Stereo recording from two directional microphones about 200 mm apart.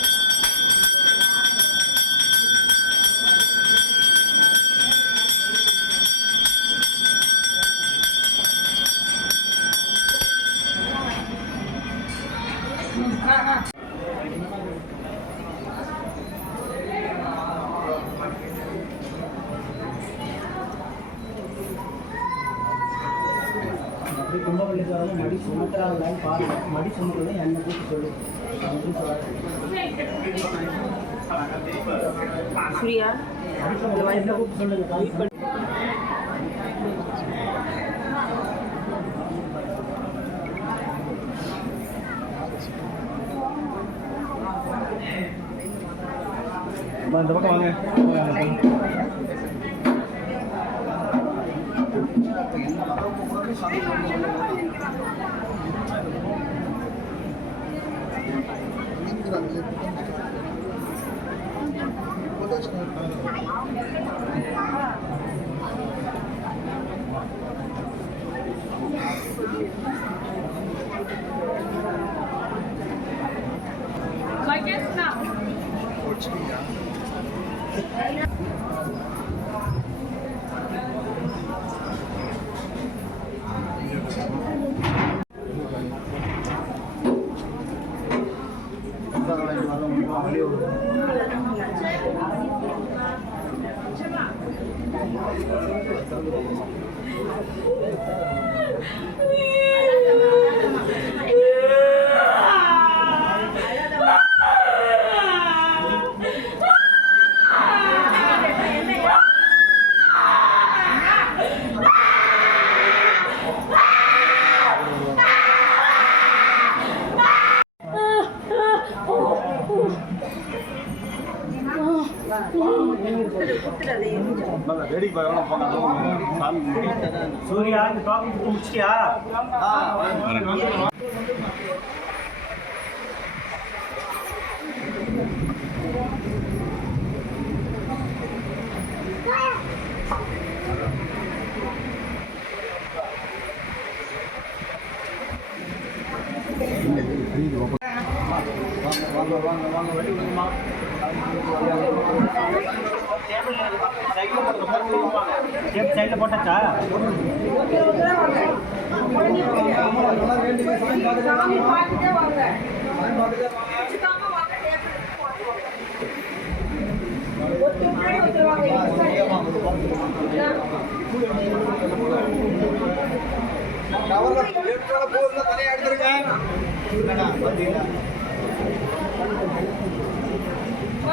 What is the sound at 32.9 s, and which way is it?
A woman's voice, 30° left (ahead or behind).